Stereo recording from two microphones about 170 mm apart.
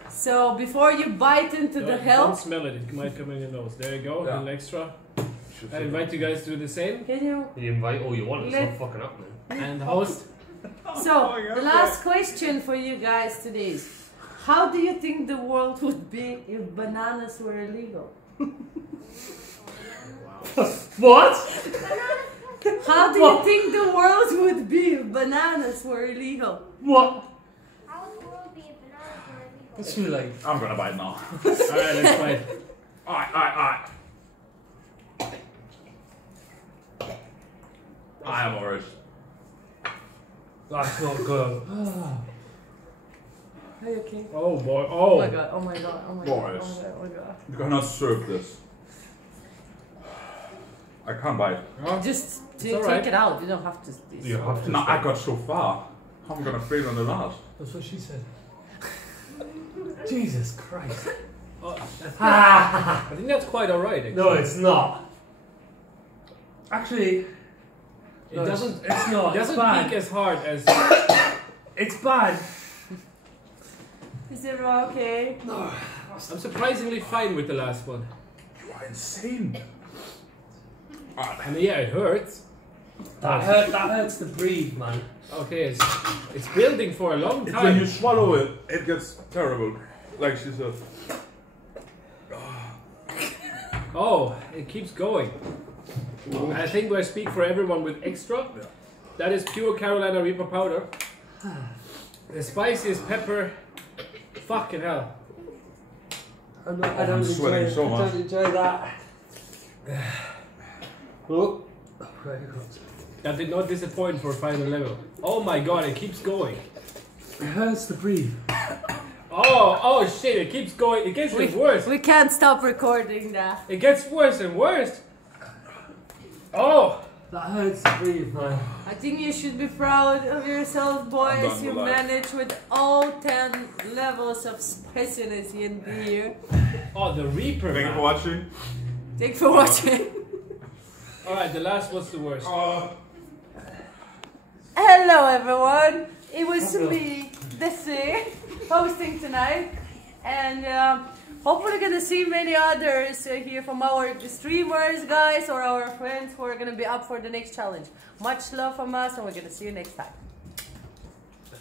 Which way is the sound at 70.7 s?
20° left (ahead or behind).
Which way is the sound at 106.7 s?
20° right (ahead or behind).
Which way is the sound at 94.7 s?
Centre (ahead or behind).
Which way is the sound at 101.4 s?
15° right (ahead or behind).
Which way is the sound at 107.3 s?
20° left (ahead or behind).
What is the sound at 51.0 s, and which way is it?
Speech, 15° left (ahead or behind).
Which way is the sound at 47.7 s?
15° left (ahead or behind).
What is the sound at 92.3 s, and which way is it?
Throat clearing, 15° left (ahead or behind).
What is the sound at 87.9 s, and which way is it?
Speech, 15° left (ahead or behind).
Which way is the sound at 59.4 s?
40° left (ahead or behind).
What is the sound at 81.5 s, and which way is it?
Speech, centre (ahead or behind).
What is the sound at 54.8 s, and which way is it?
Speech, 15° left (ahead or behind).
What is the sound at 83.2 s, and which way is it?
A man's voice, 20° right (ahead or behind).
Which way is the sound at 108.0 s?
Centre (ahead or behind).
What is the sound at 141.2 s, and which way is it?
A man's voice, centre (ahead or behind).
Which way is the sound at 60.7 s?
10° right (ahead or behind).